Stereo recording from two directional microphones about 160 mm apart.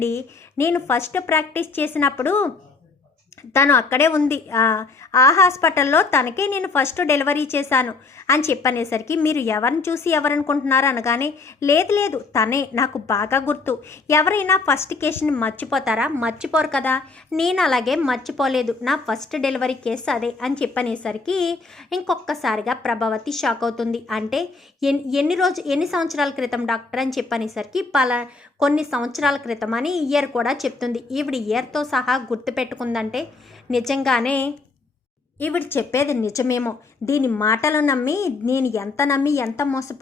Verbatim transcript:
నేను first practice చేసినప్పుడు తను అక్కడే ఉంది, ఆ హాస్పిటల్లో తనకే నేను ఫస్ట్ డెలివరీ చేశాను అని చెప్పనేసరికి మీరు ఎవరిని చూసి ఎవరనుకుంటున్నారు అనగానే లేదు లేదు తనే, నాకు బాగా గుర్తు. ఎవరైనా ఫస్ట్ కేసుని మర్చిపోతారా? మర్చిపోరు కదా, నేను అలాగే మర్చిపోలేదు, నా ఫస్ట్ డెలివరీ కేసు అదే అని చెప్పనేసరికి ఇంకొకసారిగా ప్రభావతి షాక్ అవుతుంది. అంటే ఎన్ని ఎన్ని రోజు ఎన్ని సంవత్సరాల క్రితం డాక్టర్ అని చెప్పనేసరికి పలా కొన్ని సంవత్సరాల క్రితం అని ఇయర్ కూడా చెప్తుంది. ఈవిడ ఇయర్తో సహా గుర్తుపెట్టుకుందంటే నిజంగానే ఈవిడ చెప్పేది నిజమేమో. దీని మాటలు నమ్మి నేను ఎంత నమ్మి ఎంత మోసపో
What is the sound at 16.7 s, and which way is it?
A woman's voice, 10° left (ahead or behind).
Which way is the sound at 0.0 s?
15° left (ahead or behind).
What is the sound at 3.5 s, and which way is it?
A woman's voice, 15° left (ahead or behind).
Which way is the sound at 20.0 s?
5° left (ahead or behind).